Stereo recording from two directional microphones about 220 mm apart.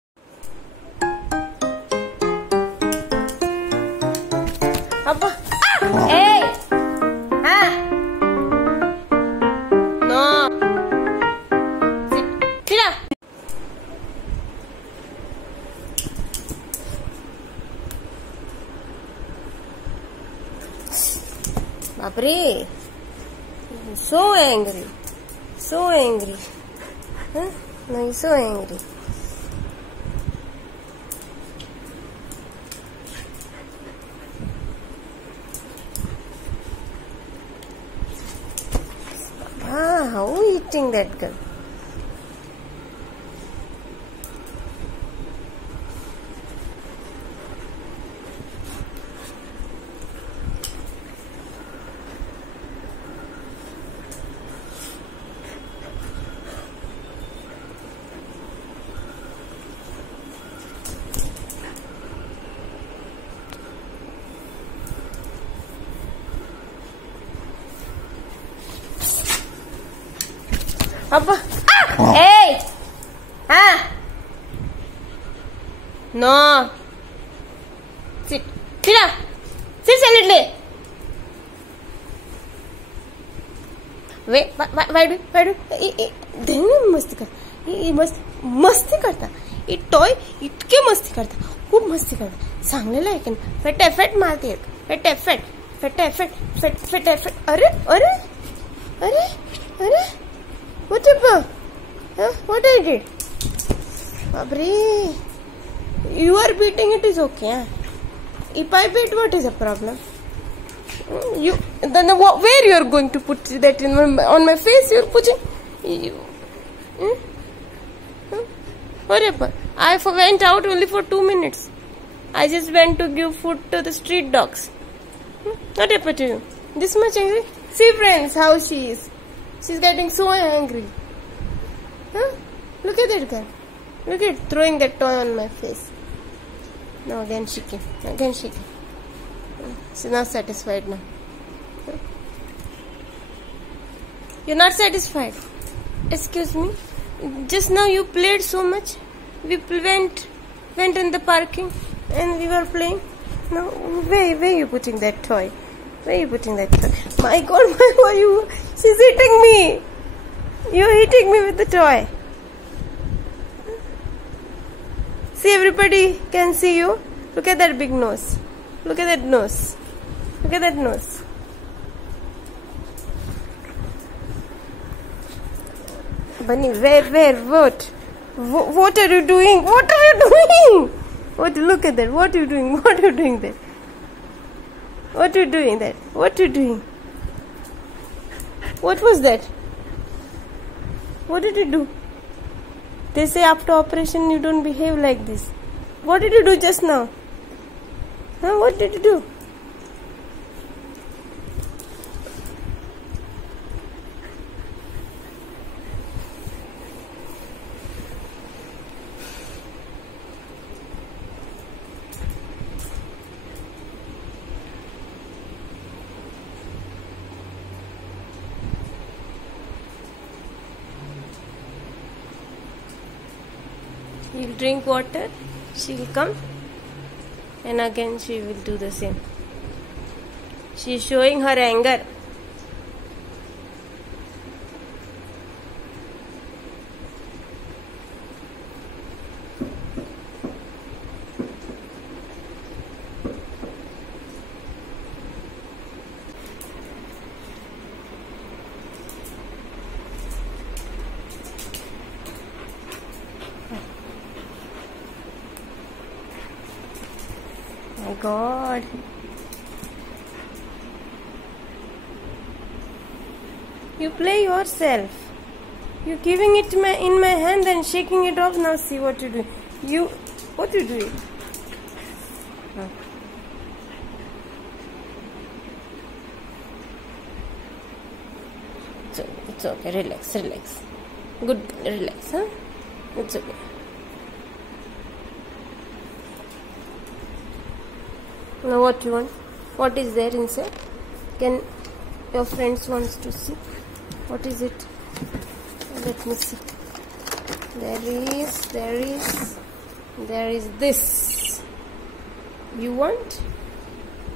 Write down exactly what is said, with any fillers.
అబ్బా ఏయ్ హ no తిరా బాప్రే so angry so angry huh no you're so angry ah how eating that girl అబ్బా ఏయ్ హ నో సిట్ తిరా సిట్ సైలెంట్లీ वे wide wide देने मस्ती कर ये मस्त मस्ती करता ये टॉय इतके मस्ती करता खूप मस्ती करता चांगलेला आहे की फेट फेट मारते fate fate fate fate fate fate fate अरे अरे अरे अरे What happened? Huh? What I did? Babri, you are beating it is okay. Huh? If I beat, what is the problem? You then where you are going to put that in my, on my face? You are putting. You, hmm? Huh? What happened? I went out only for two minutes. I just went to give food to the street dogs. Hmm? What happened to you? This much angry? See, friends, how she is. She's getting so angry. Huh? Look at that girl. Look at throwing that toy on my face. Now again shaking. Again shaking. She's not satisfied now. Huh? You're not satisfied. Excuse me. Just now you played so much. We went went in the parking and we were playing. Now where where you putting that toy? Where are you putting that toy? My God, why are you? She's hitting me. You're hitting me with the toy. See, everybody can see you. Look at that big nose. Look at that nose. Look at that nose. Bunny, where, where, what? What are you doing? What are you doing? What? Look at that. What are you doing? What are you doing there? What are you doing there? What are you doing? What was that? What did you do? They say after operation you don't behave like this. What did you do just now? Huh? What did you do? He'll drink water, she will come, and again she will do the same. She is showing her anger. My God. You play yourself. You're giving it my, in my hand and shaking it off. Now see what you do. You, what you do? Huh. It's okay, it's okay. Relax, relax. Good, relax, huh? It's okay. Now what you want? What is there inside? Can your friends wants to see? What is it? Let me see. There is, there is, there is this. You want?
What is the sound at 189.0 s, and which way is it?
Speech, 15° right (ahead or behind).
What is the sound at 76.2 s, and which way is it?
A woman's voice, centre (ahead or behind).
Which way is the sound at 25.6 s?
10° left (ahead or behind).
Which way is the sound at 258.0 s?
10° left (ahead or behind).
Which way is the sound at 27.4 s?
15° left (ahead or behind).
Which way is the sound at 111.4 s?
10° left (ahead or behind).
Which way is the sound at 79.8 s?
Centre (ahead or behind).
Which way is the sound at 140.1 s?
Centre (ahead or behind).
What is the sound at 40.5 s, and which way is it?
Speech, 15° left (ahead or behind).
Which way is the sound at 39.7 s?
15° left (ahead or behind).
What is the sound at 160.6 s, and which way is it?
Speech, 5° left (ahead or behind).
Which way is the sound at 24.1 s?
10° left (ahead or behind).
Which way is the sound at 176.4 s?
15° left (ahead or behind).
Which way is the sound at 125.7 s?
Centre (ahead or behind).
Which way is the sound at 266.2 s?
Centre (ahead or behind).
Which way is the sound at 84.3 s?
Centre (ahead or behind).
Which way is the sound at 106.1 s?
10° left (ahead or behind).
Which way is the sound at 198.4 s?
10° left (ahead or behind).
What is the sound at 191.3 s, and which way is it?
Speech, 10° left (ahead or behind).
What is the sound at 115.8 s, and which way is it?
Speech, centre (ahead or behind).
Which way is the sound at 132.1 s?
10° left (ahead or behind).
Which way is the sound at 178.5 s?
15° left (ahead or behind).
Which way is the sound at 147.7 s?
Centre (ahead or behind).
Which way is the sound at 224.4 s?
5° left (ahead or behind).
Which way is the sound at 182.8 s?
Centre (ahead or behind).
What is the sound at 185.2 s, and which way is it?
A woman's voice, 10° left (ahead or behind).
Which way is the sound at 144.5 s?
5° left (ahead or behind).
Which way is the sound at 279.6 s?
Centre (ahead or behind).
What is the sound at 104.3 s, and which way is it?
A woman's voice, 15° left (ahead or behind).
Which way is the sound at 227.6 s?
Centre (ahead or behind).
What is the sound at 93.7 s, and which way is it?
A woman's voice, centre (ahead or behind).